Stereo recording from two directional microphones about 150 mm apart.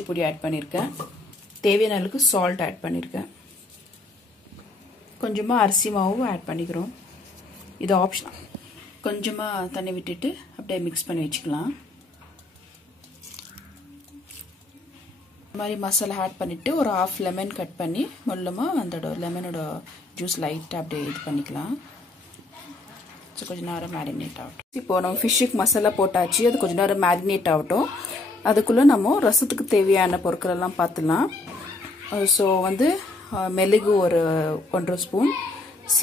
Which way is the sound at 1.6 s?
Centre (ahead or behind).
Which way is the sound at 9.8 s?
Centre (ahead or behind).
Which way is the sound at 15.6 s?
5° left (ahead or behind).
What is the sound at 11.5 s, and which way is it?
Speech, 20° left (ahead or behind).